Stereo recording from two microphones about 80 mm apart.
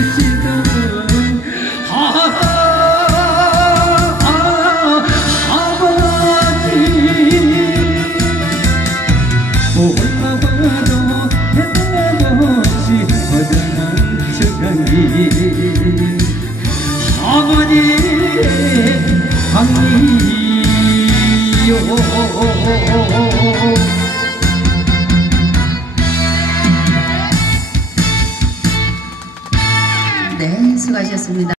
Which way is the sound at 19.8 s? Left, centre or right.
Left.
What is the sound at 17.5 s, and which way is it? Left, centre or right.
Music, left.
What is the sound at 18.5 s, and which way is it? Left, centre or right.
Music, left.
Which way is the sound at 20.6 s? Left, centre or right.
Left.